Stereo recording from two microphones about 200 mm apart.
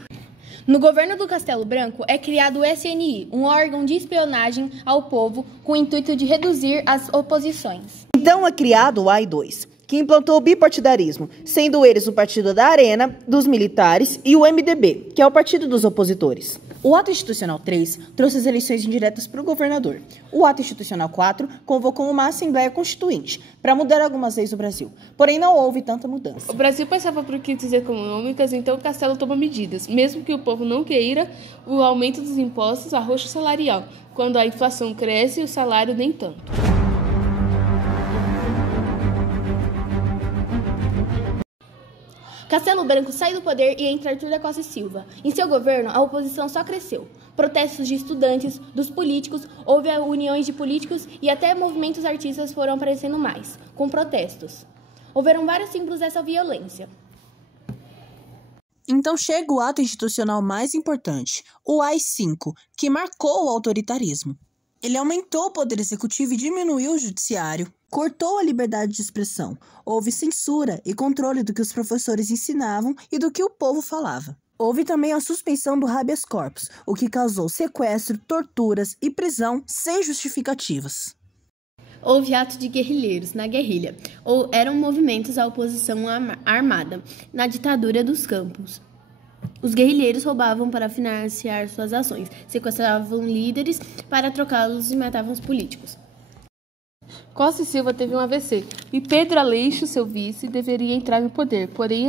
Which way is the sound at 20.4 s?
15° right (ahead or behind).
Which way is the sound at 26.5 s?
30° right (ahead or behind).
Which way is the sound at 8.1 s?
Centre (ahead or behind).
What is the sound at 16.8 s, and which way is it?
A woman's voice, 20° right (ahead or behind).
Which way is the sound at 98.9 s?
10° right (ahead or behind).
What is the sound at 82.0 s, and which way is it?
A woman's voice, 40° right (ahead or behind).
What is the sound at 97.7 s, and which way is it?
A woman's voice, 25° right (ahead or behind).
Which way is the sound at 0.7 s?
30° right (ahead or behind).